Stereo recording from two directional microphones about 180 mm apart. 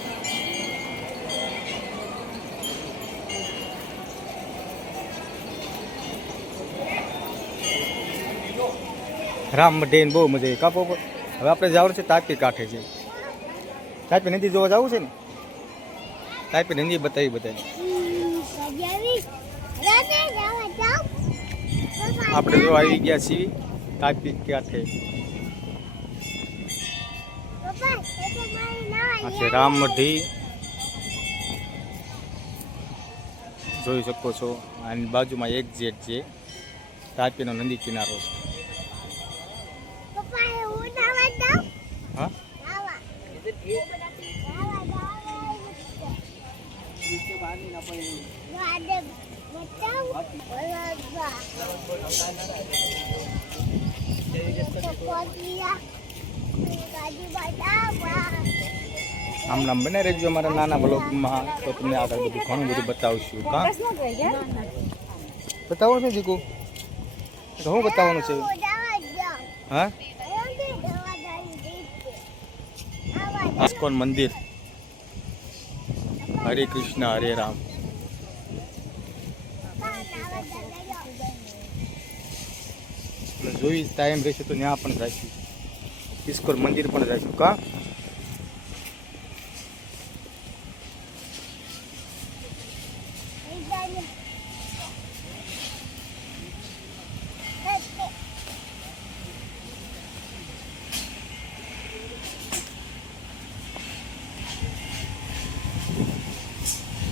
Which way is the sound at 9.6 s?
5° right (ahead or behind).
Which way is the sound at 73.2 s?
10° right (ahead or behind).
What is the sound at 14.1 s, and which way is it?
A man's voice, 10° right (ahead or behind).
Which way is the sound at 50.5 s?
15° right (ahead or behind).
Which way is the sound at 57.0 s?
15° right (ahead or behind).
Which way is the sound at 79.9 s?
Centre (ahead or behind).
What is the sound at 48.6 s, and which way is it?
A child's voice, 35° right (ahead or behind).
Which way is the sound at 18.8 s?
20° right (ahead or behind).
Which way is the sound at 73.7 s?
5° left (ahead or behind).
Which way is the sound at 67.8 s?
Centre (ahead or behind).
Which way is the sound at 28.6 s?
15° right (ahead or behind).